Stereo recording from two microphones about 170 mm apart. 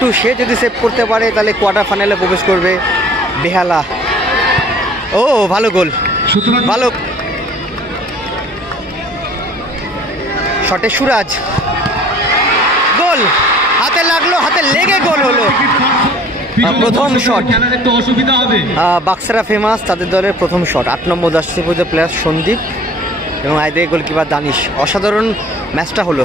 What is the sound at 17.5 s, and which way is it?
A man's voice, 85° right.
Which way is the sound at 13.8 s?
5° right (ahead or behind).